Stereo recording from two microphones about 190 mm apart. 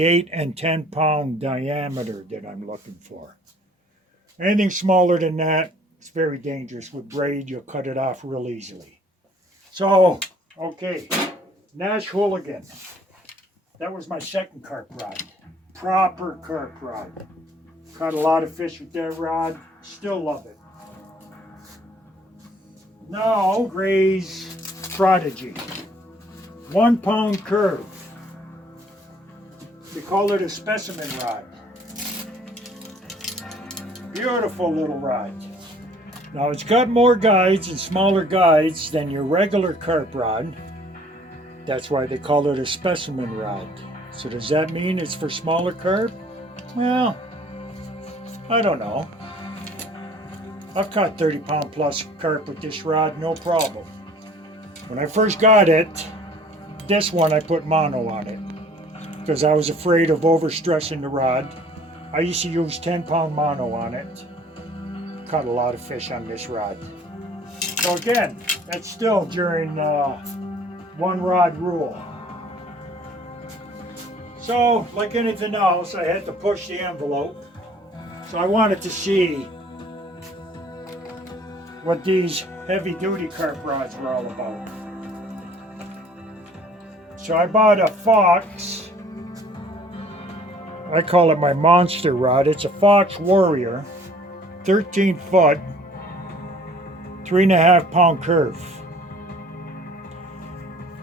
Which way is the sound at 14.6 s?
Centre (ahead or behind).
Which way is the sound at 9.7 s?
25° right (ahead or behind).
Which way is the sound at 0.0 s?
35° right (ahead or behind).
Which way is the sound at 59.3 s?
30° right (ahead or behind).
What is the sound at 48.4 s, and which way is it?
Speech, 30° right (ahead or behind).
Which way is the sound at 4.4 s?
45° right (ahead or behind).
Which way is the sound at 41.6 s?
25° right (ahead or behind).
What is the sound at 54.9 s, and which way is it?
Speech, 35° right (ahead or behind).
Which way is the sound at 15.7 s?
15° right (ahead or behind).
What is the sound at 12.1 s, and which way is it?
Speech, 20° right (ahead or behind).